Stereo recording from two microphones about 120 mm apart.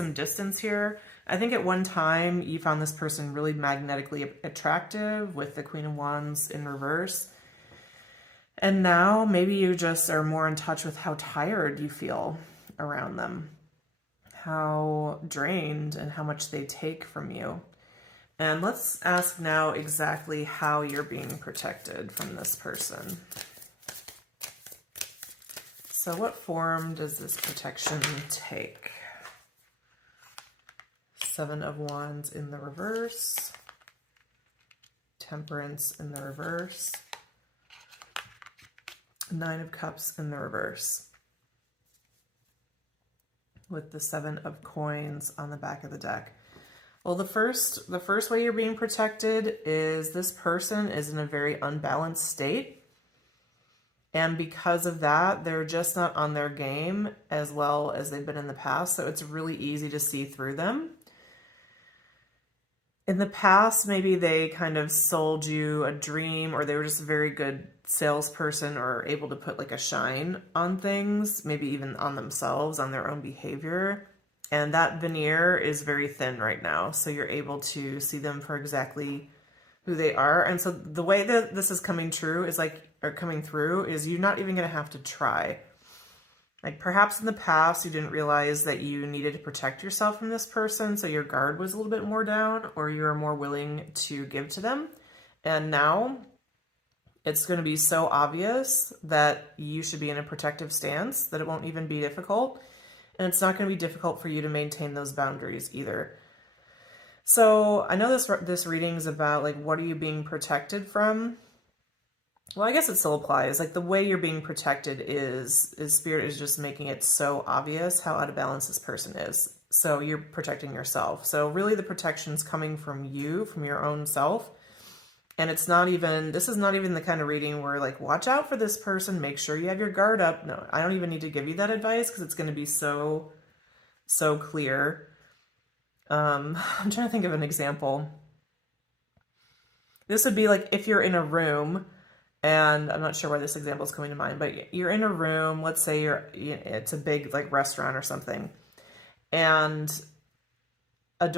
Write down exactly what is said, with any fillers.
some distance here. I think at one time you found this person really magnetically attractive with the Queen of Wands in reverse. And now maybe you just are more in touch with how tired you feel around them, how drained and how much they take from you. And let's ask now exactly how you're being protected from this person. So what form does this protection take? Seven of Wands in the reverse, Temperance in the reverse, Nine of Cups in the reverse, with the Seven of Coins on the back of the deck. Well, the first, the first way you're being protected is this person is in a very unbalanced state. And because of that, they're just not on their game as well as they've been in the past. So it's really easy to see through them. In the past, maybe they kind of sold you a dream, or they were just a very good salesperson or able to put like a shine on things, maybe even on themselves, on their own behavior. And that veneer is very thin right now. So you're able to see them for exactly who they are. And so the way that this is coming true is like, or coming through is you're not even going to have to try. Like perhaps in the past, you didn't realize that you needed to protect yourself from this person. So your guard was a little bit more down, or you were more willing to give to them. And now it's going to be so obvious that you should be in a protective stance that it won't even be difficult. And it's not going to be difficult for you to maintain those boundaries either. So I know this, this reading is about like, what are you being protected from? Well, I guess it still applies. Like the way you're being protected is, is Spirit is just making it so obvious how out of balance this person is. So you're protecting yourself. So really the protection's coming from you, from your own self. And it's not even, this is not even the kind of reading where like, watch out for this person, make sure you have your guard up. No, I don't even need to give you that advice because it's going to be so, so clear. Um, I'm trying to think of an example. This would be like if you're in a room, and I'm not sure why this example is coming to mind, but you're in a room, let's say you're, it's a big like restaurant or something, and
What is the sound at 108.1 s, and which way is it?
Speech, 30° left (ahead or behind).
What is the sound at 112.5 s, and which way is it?
Speech, 35° left (ahead or behind).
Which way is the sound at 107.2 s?
30° left (ahead or behind).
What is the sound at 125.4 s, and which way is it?
Speech, 35° left (ahead or behind).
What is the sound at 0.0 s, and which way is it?
Speech, 15° left (ahead or behind).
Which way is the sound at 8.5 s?
20° left (ahead or behind).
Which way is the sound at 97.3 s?
35° left (ahead or behind).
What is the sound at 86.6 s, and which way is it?
Speech, 25° left (ahead or behind).